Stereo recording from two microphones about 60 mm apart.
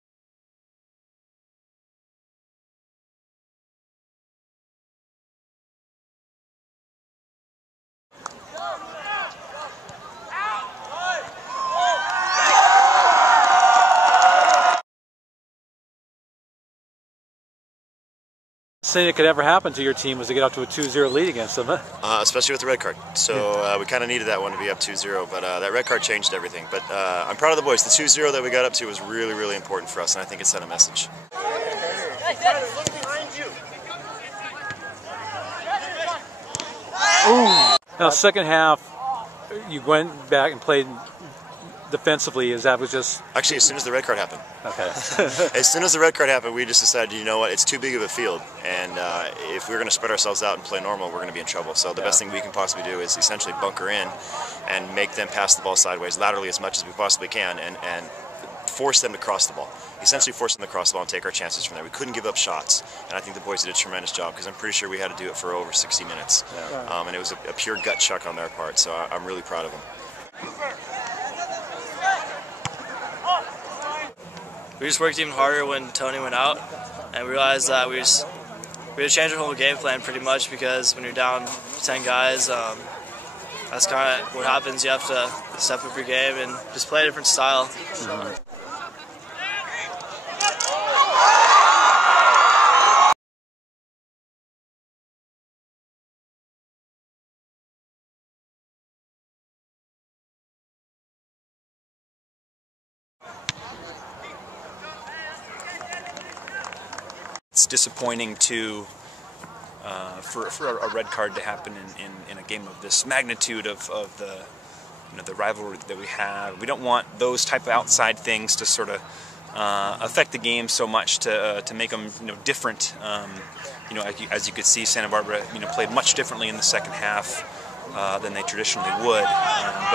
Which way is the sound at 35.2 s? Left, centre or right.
Right.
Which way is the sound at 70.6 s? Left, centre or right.
Right.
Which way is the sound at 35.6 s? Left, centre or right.
Centre.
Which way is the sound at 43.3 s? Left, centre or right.
Centre.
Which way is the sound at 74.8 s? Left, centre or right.
Centre.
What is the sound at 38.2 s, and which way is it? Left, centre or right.
Speech, right.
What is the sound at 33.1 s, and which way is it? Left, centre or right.
Chop, right.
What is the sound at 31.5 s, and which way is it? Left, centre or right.
Chatter, right.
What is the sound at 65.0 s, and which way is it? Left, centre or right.
Speech, centre.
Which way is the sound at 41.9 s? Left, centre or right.
Centre.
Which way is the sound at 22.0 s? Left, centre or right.
Centre.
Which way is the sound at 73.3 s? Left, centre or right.
Right.